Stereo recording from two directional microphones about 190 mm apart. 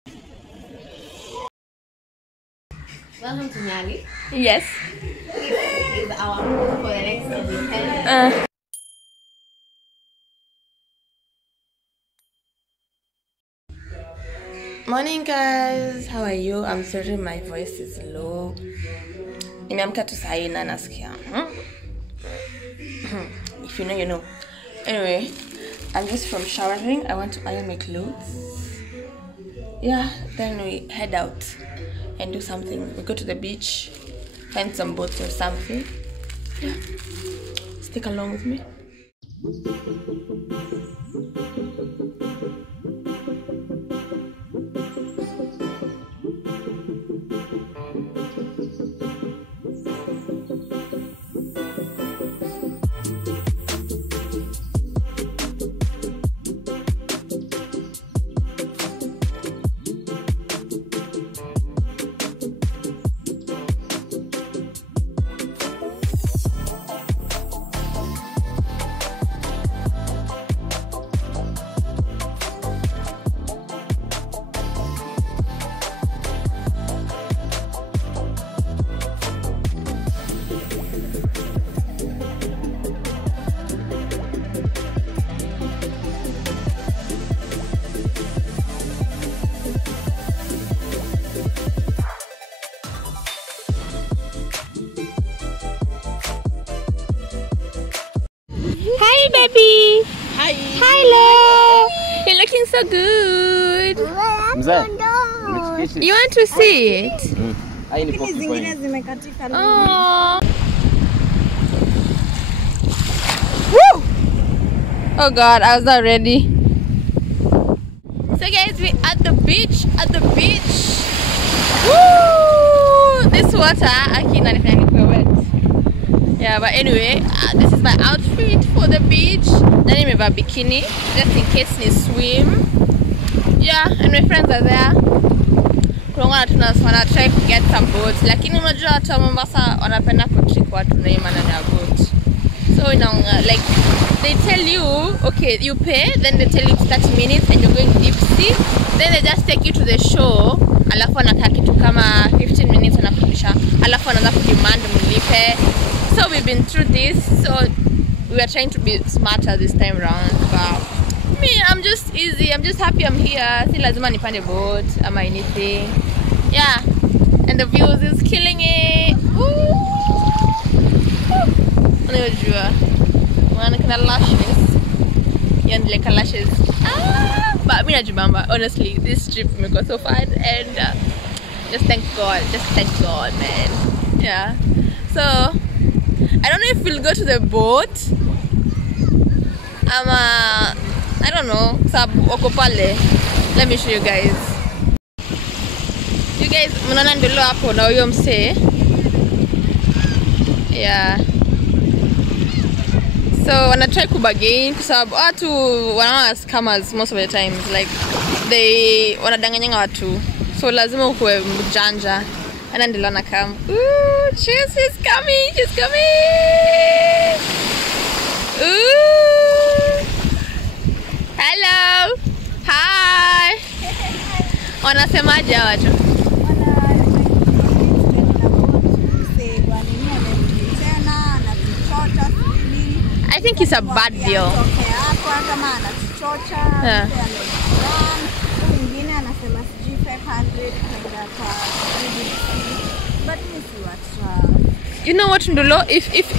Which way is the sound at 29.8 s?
25° right (ahead or behind).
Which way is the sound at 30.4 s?
5° right (ahead or behind).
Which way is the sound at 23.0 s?
5° left (ahead or behind).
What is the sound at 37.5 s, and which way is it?
Music, 5° left (ahead or behind).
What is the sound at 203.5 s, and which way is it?
Speech, centre (ahead or behind).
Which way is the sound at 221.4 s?
Centre (ahead or behind).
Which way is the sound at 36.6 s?
5° left (ahead or behind).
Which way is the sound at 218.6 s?
Centre (ahead or behind).